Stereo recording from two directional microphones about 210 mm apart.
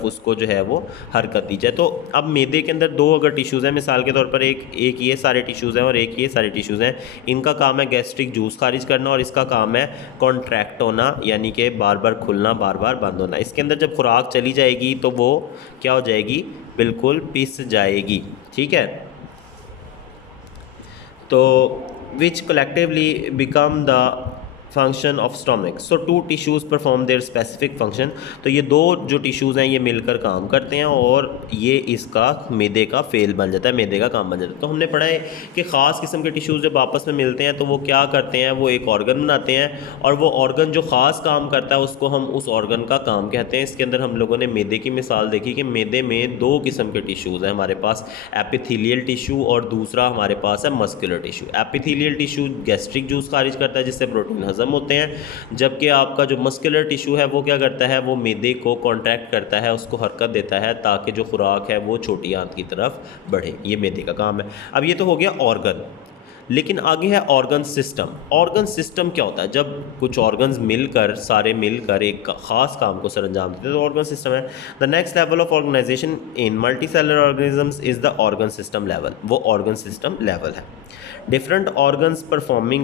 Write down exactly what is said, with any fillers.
उसको जो है वो हरकत दी जाए। तो अब मैदे के अंदर दो अगर टिश्यूज़ हैं, मिसाल के तौर पर एक एक ये सारे टिश्यूज़ हैं और एक ये सारे टिश्यूज़ हैं, इनका काम है गैस्ट्रिक जूस खारिज करना और इसका काम है कॉन्ट्रैक्ट होना, यानी कि बार बार खुलना बार बार बंद होना। इसके अंदर जब खुराक चली जाएगी तो वो क्या हो जाएगी, बिल्कुल पिस जाएगी। ठीक है, तो विच collectively become the function of stomach. So to tissues perform there specific function. तो ये दो जो टिश्यूज़ हैं ये मिलकर काम करते हैं और ये इसका मैदे का फेल बन जाता है, मैदे का काम बन जाता है। तो हमने पढ़ा है कि ख़ास किस्म के टिश्यूज़ जब आपस में मिलते हैं तो वो क्या करते हैं, वो एक ऑर्गन बनाते हैं और वो ऑर्गन जो ख़ास काम करता है उसको हम उस ऑर्गन का काम कहते हैं। इसके अंदर हम लोगों ने मैदे की मिसाल देखी कि मैदे में दो किस्म के टिश्यूज़ हैं हमारे पास, एपिथेलियल टिश्यू और दूसरा हमारे पास है muscular tissue. Epithelial tissue gastric juice खारिज करता है जिससे प्रोटीन हजम होते हैं, जबकि आपका जो मस्कुलर टिश्यू है वो क्या करता है, वो मैदे को कॉन्ट्रैक्ट करता है, उसको हरकत देता है ताकि जो खुराक है वो छोटी आंत की तरफ बढ़े। ये मैदे का काम है। अब ये तो हो गया ऑर्गन, लेकिन आगे है ऑर्गन सिस्टम। ऑर्गन सिस्टम क्या होता है, जब कुछ ऑर्गन्स मिलकर सारे मिलकर एक ख़ास काम को सरअंजाम देते हैं तो ऑर्गन सिस्टम है। The next level of organisation in multi cellular organisms is the organ system level. वो ऑर्गन सिस्टम लेवल है। Different organs performing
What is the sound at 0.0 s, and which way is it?
Speech, 55° left (ahead or behind).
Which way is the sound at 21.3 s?
55° left (ahead or behind).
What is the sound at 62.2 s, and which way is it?
Speech, 45° left (ahead or behind).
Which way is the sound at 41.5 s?
45° left (ahead or behind).